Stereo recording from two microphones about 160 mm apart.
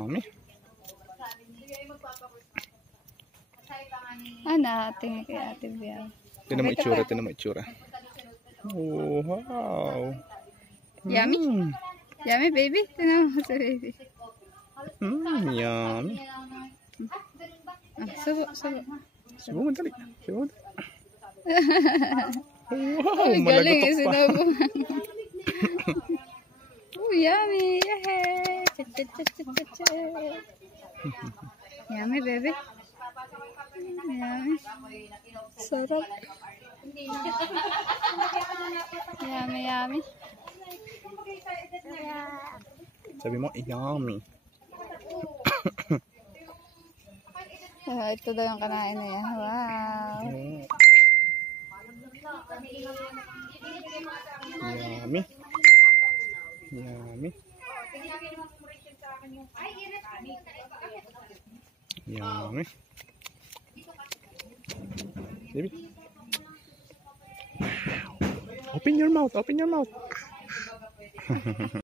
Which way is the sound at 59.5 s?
55° left (ahead or behind).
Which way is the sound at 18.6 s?
50° left (ahead or behind).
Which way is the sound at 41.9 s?
15° left (ahead or behind).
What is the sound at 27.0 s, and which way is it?
Speech, 65° left (ahead or behind).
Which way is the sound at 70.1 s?
15° left (ahead or behind).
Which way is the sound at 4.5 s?
45° left (ahead or behind).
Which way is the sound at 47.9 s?
20° left (ahead or behind).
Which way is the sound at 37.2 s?
40° left (ahead or behind).